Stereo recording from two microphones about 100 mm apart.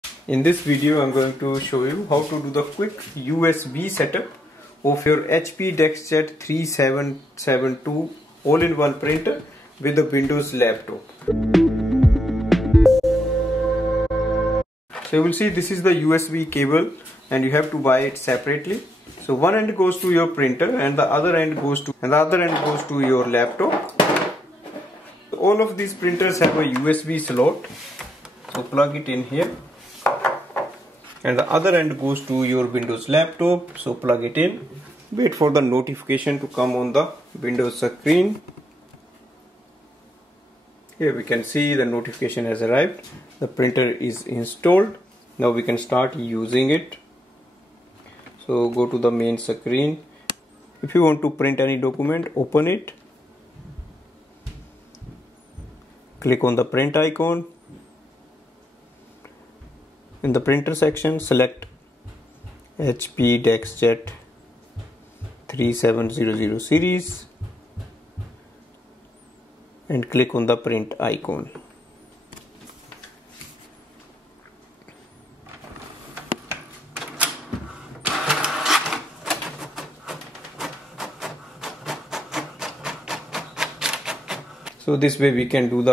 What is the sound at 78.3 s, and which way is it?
Sewing machine, 5° right (ahead or behind).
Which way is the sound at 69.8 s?
25° left (ahead or behind).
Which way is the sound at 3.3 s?
25° left (ahead or behind).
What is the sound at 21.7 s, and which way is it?
Speech, 20° left (ahead or behind).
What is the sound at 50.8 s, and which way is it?
Speech, 20° left (ahead or behind).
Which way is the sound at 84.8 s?
10° left (ahead or behind).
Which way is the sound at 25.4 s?
25° left (ahead or behind).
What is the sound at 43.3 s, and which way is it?
Speech, 35° left (ahead or behind).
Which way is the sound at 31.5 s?
20° right (ahead or behind).